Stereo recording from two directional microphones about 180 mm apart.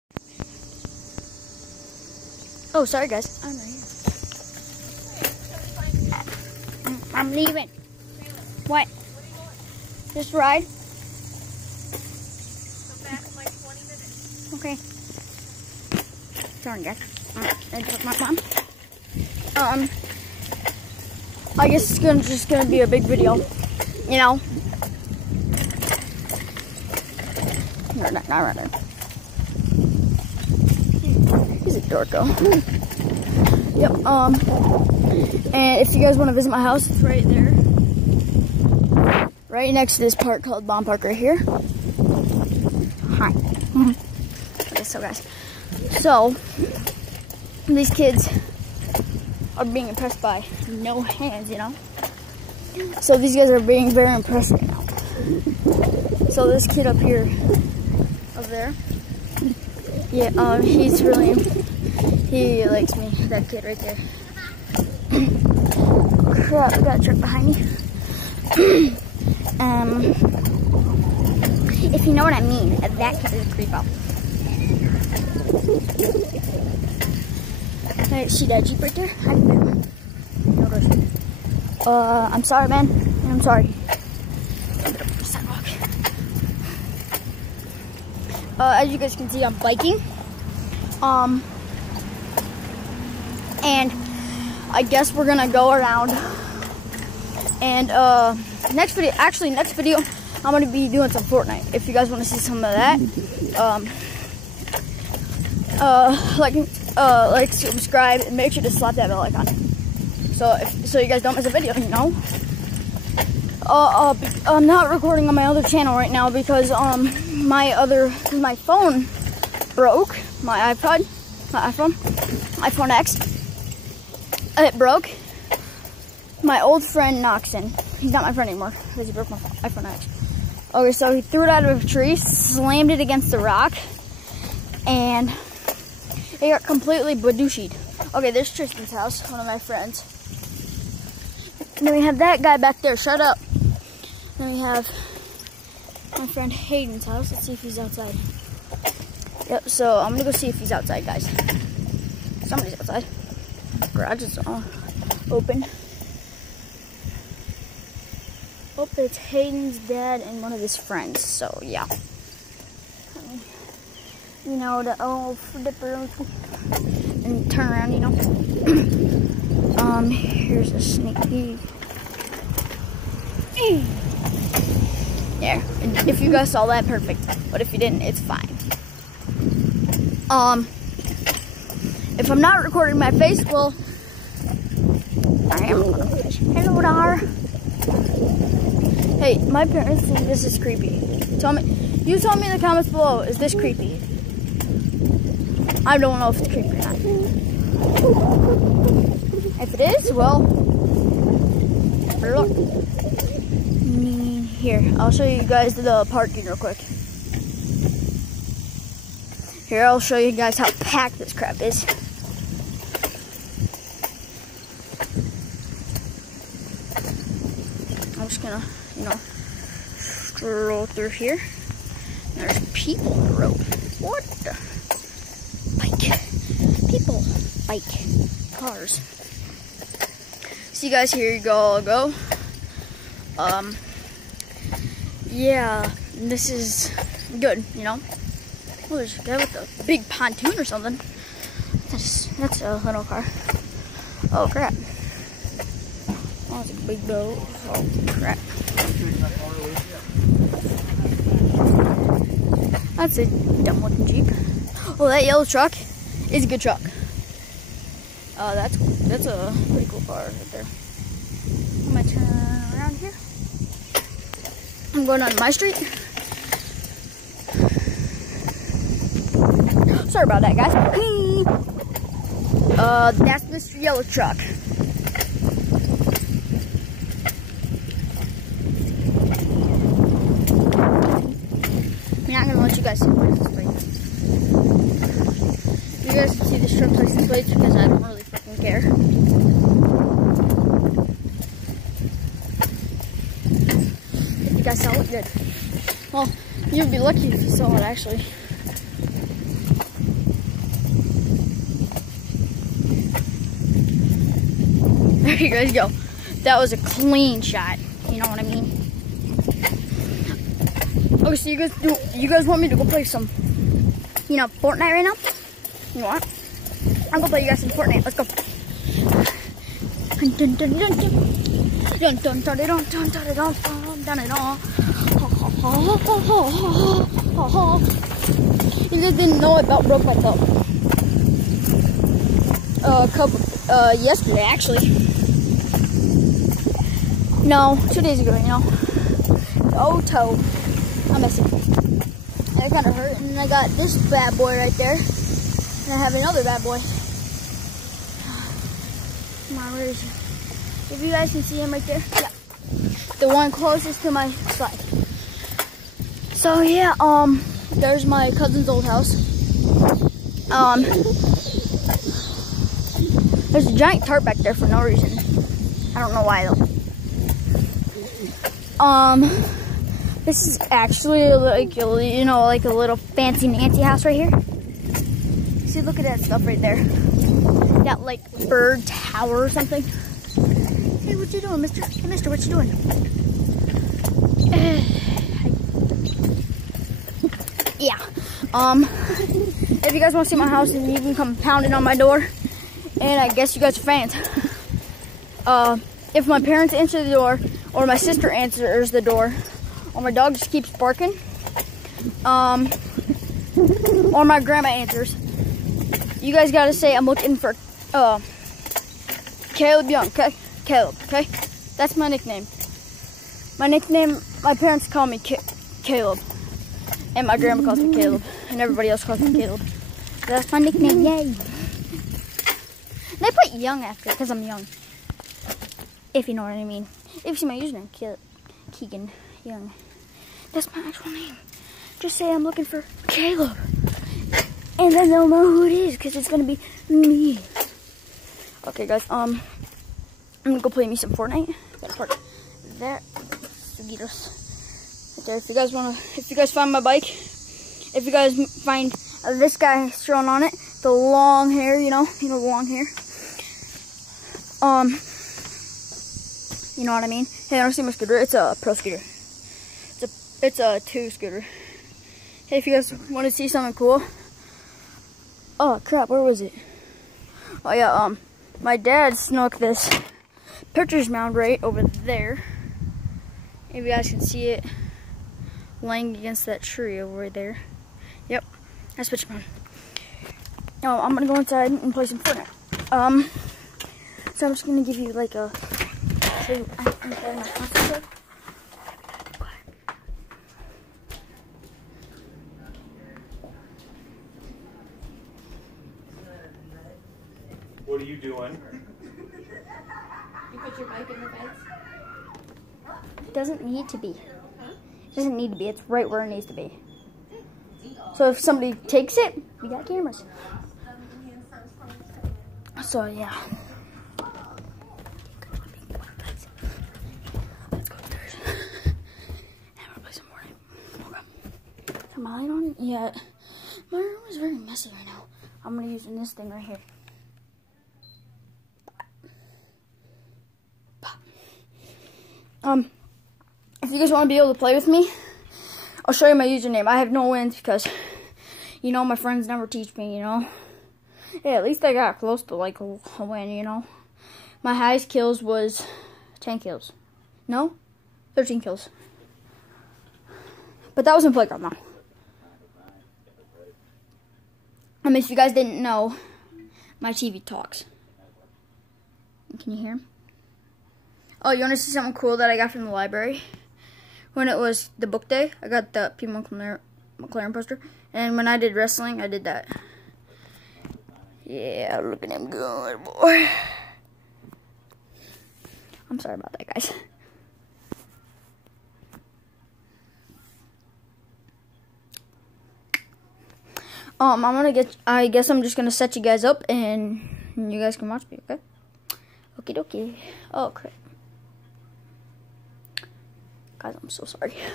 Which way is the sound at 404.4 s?
5° right (ahead or behind).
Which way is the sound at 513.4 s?
15° right (ahead or behind).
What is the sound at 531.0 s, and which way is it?
Dog, 25° right (ahead or behind).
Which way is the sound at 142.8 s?
25° right (ahead or behind).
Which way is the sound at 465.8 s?
25° right (ahead or behind).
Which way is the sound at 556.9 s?
35° right (ahead or behind).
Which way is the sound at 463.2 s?
5° left (ahead or behind).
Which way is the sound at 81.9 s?
25° right (ahead or behind).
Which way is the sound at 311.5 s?
15° right (ahead or behind).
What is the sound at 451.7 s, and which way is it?
Speech, 20° left (ahead or behind).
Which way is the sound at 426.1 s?
Centre (ahead or behind).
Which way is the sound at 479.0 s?
Centre (ahead or behind).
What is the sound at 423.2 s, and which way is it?
Speech, centre (ahead or behind).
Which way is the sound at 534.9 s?
20° left (ahead or behind).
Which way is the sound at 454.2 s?
10° right (ahead or behind).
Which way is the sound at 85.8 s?
50° left (ahead or behind).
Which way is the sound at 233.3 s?
Centre (ahead or behind).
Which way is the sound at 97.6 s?
10° left (ahead or behind).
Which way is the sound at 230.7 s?
Centre (ahead or behind).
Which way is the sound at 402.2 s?
5° left (ahead or behind).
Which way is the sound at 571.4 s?
10° right (ahead or behind).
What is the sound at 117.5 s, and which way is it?
Speech, 5° left (ahead or behind).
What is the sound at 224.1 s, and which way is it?
Speech, centre (ahead or behind).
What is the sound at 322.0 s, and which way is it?
Speech, 40° right (ahead or behind).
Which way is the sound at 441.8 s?
25° right (ahead or behind).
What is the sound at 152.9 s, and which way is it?
Speech, 5° right (ahead or behind).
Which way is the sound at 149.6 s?
Centre (ahead or behind).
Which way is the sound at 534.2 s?
30° left (ahead or behind).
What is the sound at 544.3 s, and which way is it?
Speech, 5° left (ahead or behind).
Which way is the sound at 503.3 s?
10° right (ahead or behind).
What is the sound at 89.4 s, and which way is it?
Speech, 30° right (ahead or behind).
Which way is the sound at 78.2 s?
25° right (ahead or behind).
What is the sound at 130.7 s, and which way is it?
Speech, 20° right (ahead or behind).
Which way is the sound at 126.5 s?
10° right (ahead or behind).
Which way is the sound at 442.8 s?
20° right (ahead or behind).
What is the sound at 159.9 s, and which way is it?
Speech, 35° right (ahead or behind).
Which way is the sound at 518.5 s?
25° right (ahead or behind).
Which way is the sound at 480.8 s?
5° left (ahead or behind).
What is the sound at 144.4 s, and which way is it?
A woman's voice, 25° right (ahead or behind).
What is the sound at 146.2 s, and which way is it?
Speech, 35° right (ahead or behind).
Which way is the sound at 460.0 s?
5° right (ahead or behind).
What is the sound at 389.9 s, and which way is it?
Speech, 10° left (ahead or behind).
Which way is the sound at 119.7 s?
10° left (ahead or behind).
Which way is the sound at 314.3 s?
15° right (ahead or behind).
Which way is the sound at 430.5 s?
5° left (ahead or behind).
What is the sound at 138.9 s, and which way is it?
A woman's voice, 20° right (ahead or behind).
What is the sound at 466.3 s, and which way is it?
Speech, 45° right (ahead or behind).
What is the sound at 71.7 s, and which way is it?
Speech, 5° right (ahead or behind).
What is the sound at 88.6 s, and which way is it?
Speech, centre (ahead or behind).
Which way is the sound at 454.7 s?
Centre (ahead or behind).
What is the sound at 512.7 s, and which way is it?
A woman's voice, 5° left (ahead or behind).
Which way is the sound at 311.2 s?
30° right (ahead or behind).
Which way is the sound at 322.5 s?
15° right (ahead or behind).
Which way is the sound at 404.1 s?
10° right (ahead or behind).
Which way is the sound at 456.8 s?
5° left (ahead or behind).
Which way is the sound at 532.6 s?
15° right (ahead or behind).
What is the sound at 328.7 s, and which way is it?
Speech, 25° right (ahead or behind).